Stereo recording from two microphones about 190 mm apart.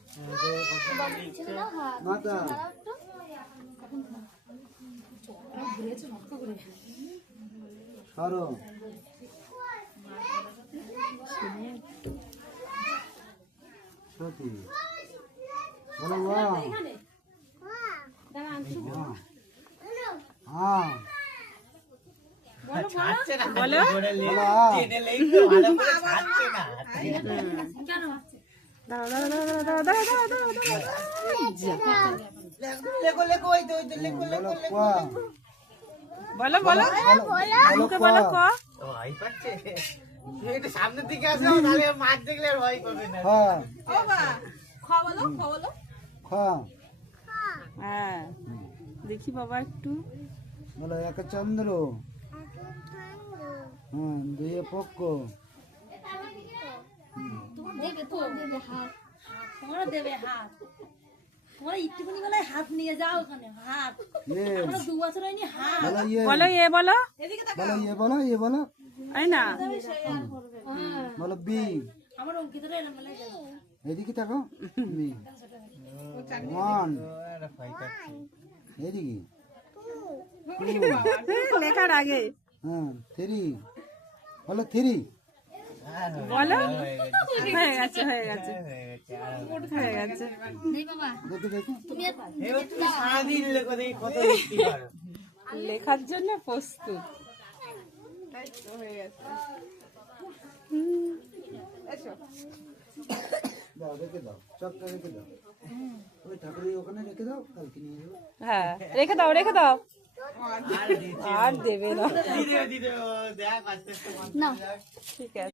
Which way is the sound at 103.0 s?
25° right (ahead or behind).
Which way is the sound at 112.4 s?
35° left (ahead or behind).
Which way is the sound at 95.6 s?
10° left (ahead or behind).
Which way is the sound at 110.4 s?
30° left (ahead or behind).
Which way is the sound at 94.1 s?
30° left (ahead or behind).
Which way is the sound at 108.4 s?
5° left (ahead or behind).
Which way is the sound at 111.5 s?
15° left (ahead or behind).